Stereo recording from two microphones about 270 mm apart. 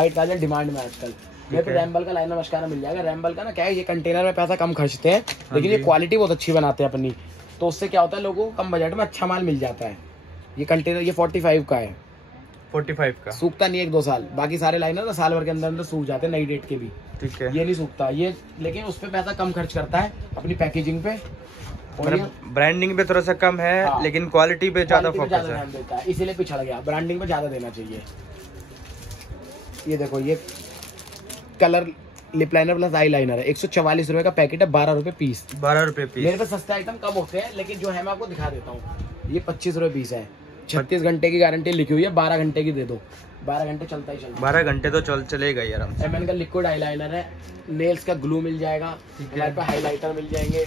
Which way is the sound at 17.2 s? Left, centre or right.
Centre.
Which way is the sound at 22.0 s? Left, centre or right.
Centre.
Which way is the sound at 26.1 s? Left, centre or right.
Centre.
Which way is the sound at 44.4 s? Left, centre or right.
Centre.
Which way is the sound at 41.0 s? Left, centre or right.
Left.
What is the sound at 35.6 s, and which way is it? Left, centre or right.
A man's voice, centre.